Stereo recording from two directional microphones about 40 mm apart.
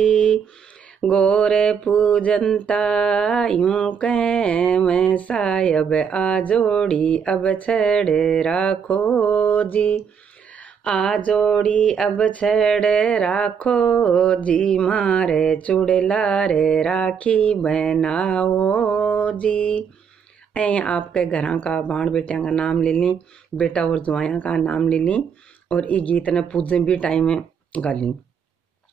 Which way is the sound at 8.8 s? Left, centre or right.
Left.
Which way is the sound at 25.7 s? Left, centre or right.
Left.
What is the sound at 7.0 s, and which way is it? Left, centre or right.
Mantra, left.